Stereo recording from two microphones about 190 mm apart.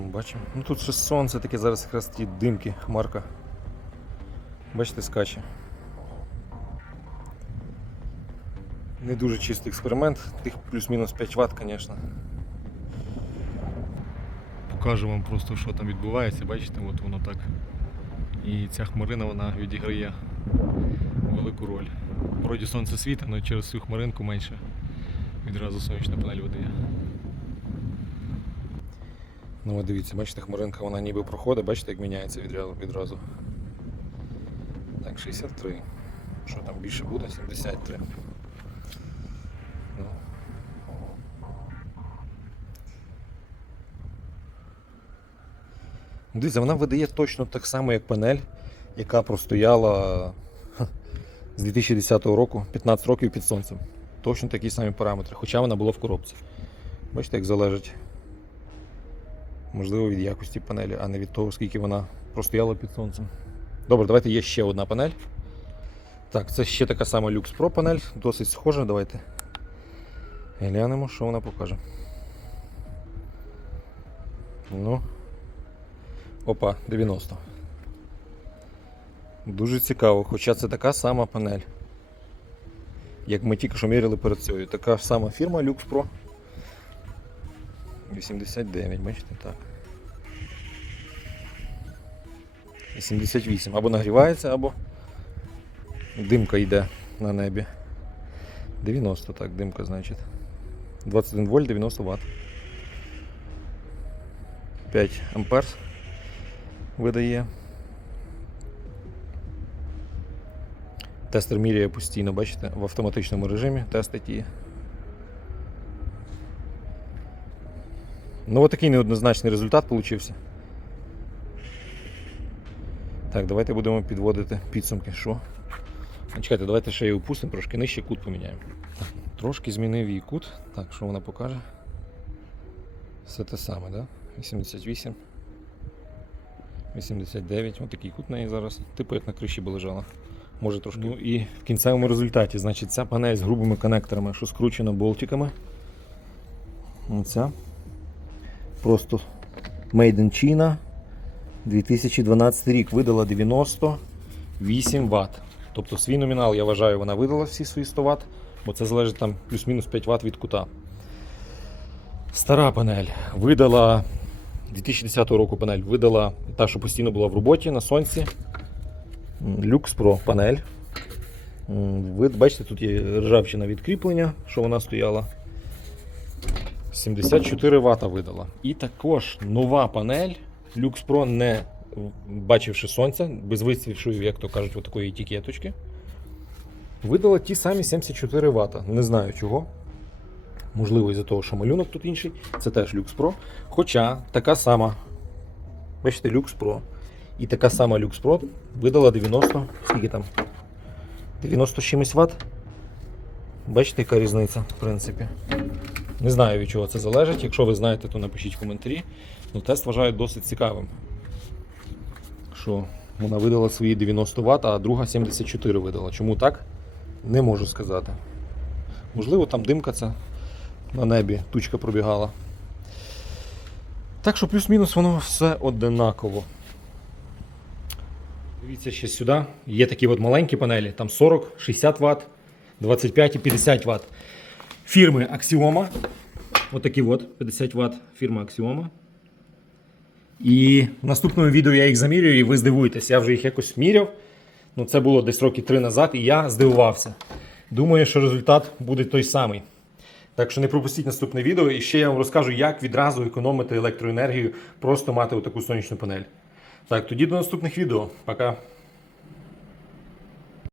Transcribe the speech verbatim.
Бачимо. Ну тут ще сонце таке, зараз якраз ті димки, хмарка. Бачите, скаче. Не дуже чистий експеримент, тих плюс-мінус п'ять ватт, звісно. Покажу вам просто, що там відбувається, бачите, от воно так. І ця хмарина, вона відіграє велику роль. Вроді сонце світить, але через цю хмаринку менше відразу сонячна панель видає. Ну от дивіться, бачите, хмаринка, вона ніби проходить, бачите, як міняється відразу. Так, шістдесят три. Що там більше буде? сімдесят три. Ну. Дивіться, вона видає точно так само, як панель, яка простояла з дві тисячі десятого року, п'ятнадцять років під сонцем. Точно такі самі параметри, хоча вона була в коробці. Бачите, як залежить, можливо, від якості панелі, а не від того, скільки вона простояла під сонцем. Добре, давайте є ще одна панель. Так, це ще така сама Lux Pro панель, досить схожа, давайте глянемо, що вона покаже. Ну, опа, дев'яносто. Дуже цікаво, хоча це така сама панель, як ми тільки що міряли перед цією. Така ж сама фірма Lux Pro. вісімдесят дев'ять, бачите, так. сімдесят вісім. Або нагрівається, або димка йде на небі. дев'яносто, так, димка, значить. двадцять один вольт, дев'яносто ватт. п'ять ампер видає. Тестер міряє постійно, бачите, в автоматичному режимі тестить її. Ну, отакий неоднозначний результат получився. Так, давайте будемо підводити підсумки. Що? А, чекайте, давайте ще її опустимо, трошки нижче кут поміняємо. Так, трошки змінив її кут. Так, що вона покаже? Все те саме, да? вісімдесят вісім. вісімдесят дев'ять. Ось такий кут в неї зараз. Типу як на криші би лежала. Може трошки. Ну і в кінцевому результаті, значить, ця панель з грубими коннекторами, що скручена болтиками. Оця. Просто Made in China. дві тисячі дванадцятий рік видала дев'яносто вісім ватт. Тобто свій номінал, я вважаю, вона видала всі свої сто ватт, бо це залежить там плюс-мінус п'ять ватт від кута. Стара панель видала дві тисячі десятого року панель, видала та, що постійно була в роботі на сонці. Lux Pro панель. Ви бачите, тут є ржавчина від кріплення, що вона стояла. сімдесят чотири ватта видала. І також нова панель Lux Pro, не бачивши сонця, без вицвівшої, як то кажуть, отакої етикеточки, видала ті самі сімдесят чотири ватта. Не знаю чого. Можливо, із-за того, що малюнок тут інший. Це теж Lux Pro. Хоча така сама, бачите, Lux Pro. І така сама Lux Pro видала дев'яносто, скільки там? дев'яносто чимось ватт. Бачите, яка різниця, в принципі. Не знаю, від чого це залежить. Якщо ви знаєте, то напишіть в коментарі. Ну, тест вважаю досить цікавим. Що вона видала свої дев'яносто ватт, а друга сімдесят чотири видала. Чому так? Не можу сказати. Можливо, там димка ця на небі, тучка пробігала. Так що плюс-мінус воно все одинаково. Дивіться ще сюди. Є такі от маленькі панелі, там сорок, шістдесят ватт, двадцять п'ять і п'ятдесят ватт. Фірми Axioma. Отакі от, п'ятдесят ватт, фірма Axioma. І в наступному відео я їх замірюю і ви здивуєтесь. Я вже їх якось міряв. Ну, це було десь роки три назад і я здивувався. Думаю, що результат буде той самий. Так що не пропустіть наступне відео. І ще я вам розкажу, як відразу економити електроенергію, просто мати отаку сонячну панель. Так, тоді до наступних відео. Пока.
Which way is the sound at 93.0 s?
5° left (ahead or behind).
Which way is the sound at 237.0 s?
10° left (ahead or behind).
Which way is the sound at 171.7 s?
5° left (ahead or behind).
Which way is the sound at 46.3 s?
5° left (ahead or behind).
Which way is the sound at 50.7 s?
15° left (ahead or behind).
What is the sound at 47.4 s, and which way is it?
Speech, 5° left (ahead or behind).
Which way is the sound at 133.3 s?
Centre (ahead or behind).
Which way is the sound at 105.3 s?
Centre (ahead or behind).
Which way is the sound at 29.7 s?
Centre (ahead or behind).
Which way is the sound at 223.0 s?
5° left (ahead or behind).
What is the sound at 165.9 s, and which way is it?
Speech, 10° left (ahead or behind).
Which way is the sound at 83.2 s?
5° left (ahead or behind).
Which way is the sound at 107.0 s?
5° left (ahead or behind).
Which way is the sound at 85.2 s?
15° left (ahead or behind).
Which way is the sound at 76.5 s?
Centre (ahead or behind).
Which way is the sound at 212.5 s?
Centre (ahead or behind).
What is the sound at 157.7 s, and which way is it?
Speech, 15° right (ahead or behind).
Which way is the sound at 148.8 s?
5° left (ahead or behind).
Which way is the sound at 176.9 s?
5° left (ahead or behind).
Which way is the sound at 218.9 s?
Centre (ahead or behind).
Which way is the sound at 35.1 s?
Centre (ahead or behind).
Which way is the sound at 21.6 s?
Centre (ahead or behind).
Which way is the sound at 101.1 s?
Centre (ahead or behind).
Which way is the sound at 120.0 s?
50° left (ahead or behind).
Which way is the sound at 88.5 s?
5° left (ahead or behind).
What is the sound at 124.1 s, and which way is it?
Speech, 50° left (ahead or behind).